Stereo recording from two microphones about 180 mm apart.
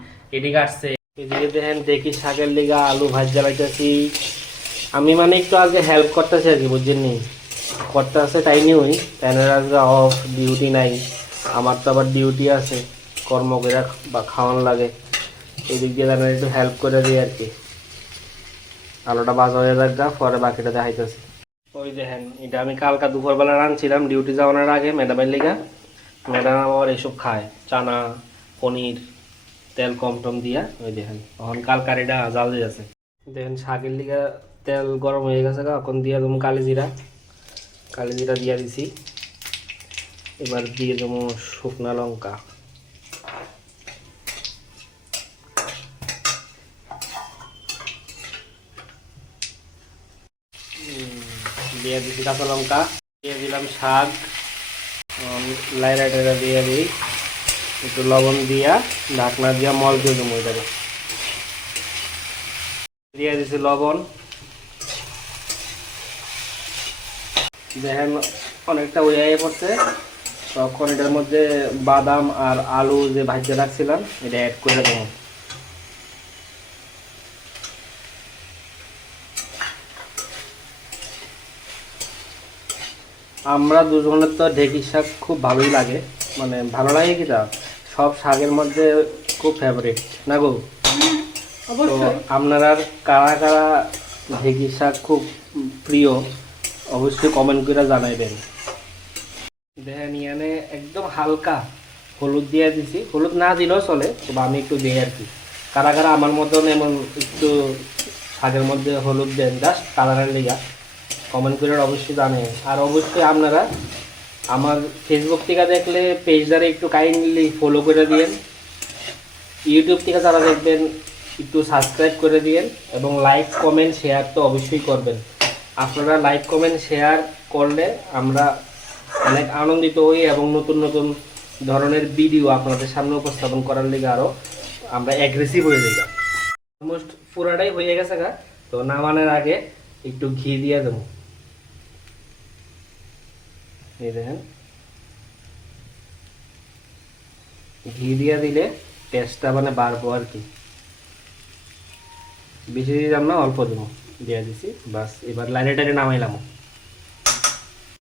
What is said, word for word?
এদিকে আসছে এদিকে দেখেন দেখি শাকের লিগা আলু ভাজা লাইতেছি আমি মানে একটু আজকে হেল্প করতেছি আর কি বুঝছেন নি করতে আছে তাই নিই ফ্যানের আজকে অফ ডিউটি নাই আমার তো আবার ডিউটি আছে কর্ম করে বা খাওয়ান লাগে এই দিক দিয়ে তারা একটু হেল্প করে দিই আর কি আলুটা ভাজা হয়ে যাক পরে বাকিটা দেখাইতেছি ওই দেখেন এটা আমি কালকা দুপুরবেলা রাঁধছিলাম ডিউটি যাওয়ানোর আগে ম্যাডামের লিগা ম্যাডাম আবার এইসব খায় চানা পনির তেল কম টম দিয়া ওই দেখেন তখন কালকার এটা জাল দিয়ে আছে দেখেন শাকের লিগা তেল গরম হয়ে গেছে এখন দিয়ে দেবো কালি জিরা কালি জিরা দিয়া দিছি এবার দিয়ে দেবো শুকনা লঙ্কা দিয়ে দিচ্ছি কাঁচা লঙ্কা দিয়ে দিলাম শাক লাইরা টাইরা দিয়ে দিই একটু লবণ দিয়া ঢাকনা দিয়া মল দিয়ে দেবো এটাকে দিয়ে দিচ্ছি লবণ দেখেন অনেকটা উড়িয়ে পড়ছে তখন এটার মধ্যে বাদাম আর আলু যে ভাজতে রাখছিলাম এটা অ্যাড করে দেবো আমরা দুজনের তো ঢেঁকি শাক খুব ভালোই লাগে মানে ভালো লাগে কিটা সব শাকের মধ্যে খুব ফেভারিট না গো তো আপনারা কারা কারা ঢেঁকি শাক খুব প্রিয় অবশ্যই কমেন্ট করে জানাইবেন দেখেন ইয়ানে একদম হালকা হলুদ দিয়ে দিছি হলুদ না দিলেও চলে তবে আমি একটু দিই আর কি কারা কারা আমার মতন এমন একটু শাকের মধ্যে হলুদ দেন জাস্ট কালারের লিগা কমেন্ট করে অবশ্যই জানেন আর অবশ্যই আপনারা আমার ফেসবুক থেকে দেখলে পেজটারে একটু কাইন্ডলি ফলো করে দিয়েন ইউটিউব থেকে যারা দেখবেন একটু সাবস্ক্রাইব করে দিয়েন এবং লাইক কমেন্ট শেয়ার তো অবশ্যই করবেন আপনারা লাইক কমেন্ট শেয়ার করলে আমরা অনেক আনন্দিত হই এবং নতুন নতুন ধরনের ভিডিও আপনাদের সামনে উপস্থাপন করার লিগে আরও আমরা অ্যাগ্রেসিভ হয়ে যাই অলমোস্ট পুরাটাই হয়ে গেছে গা তো নামানোর আগে একটু ঘি দিয়ে দেবো এই দেখেন ঘি দিয়ে দিলে টেস্টটা মানে বাড়বো আর কি বেশি দিলাম না অল্প দেবো দিয়ে দিছি বাস এবার লাইনে টাইনে নামাইলাম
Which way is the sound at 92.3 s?
10° right (ahead or behind).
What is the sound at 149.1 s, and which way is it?
Speech, 10° right (ahead or behind).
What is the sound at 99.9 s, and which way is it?
Speech, 5° right (ahead or behind).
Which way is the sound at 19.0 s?
15° right (ahead or behind).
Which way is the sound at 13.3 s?
15° right (ahead or behind).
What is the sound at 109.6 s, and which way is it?
Speech, 15° right (ahead or behind).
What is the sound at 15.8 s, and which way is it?
Stir, 20° right (ahead or behind).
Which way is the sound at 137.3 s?
5° right (ahead or behind).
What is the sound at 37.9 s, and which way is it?
Speech, centre (ahead or behind).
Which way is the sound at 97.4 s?
25° right (ahead or behind).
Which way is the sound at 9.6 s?
15° right (ahead or behind).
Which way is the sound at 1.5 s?
10° right (ahead or behind).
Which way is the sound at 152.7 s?
Centre (ahead or behind).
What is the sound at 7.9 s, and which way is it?
Stir, 20° right (ahead or behind).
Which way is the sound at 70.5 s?
5° right (ahead or behind).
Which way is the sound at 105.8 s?
15° right (ahead or behind).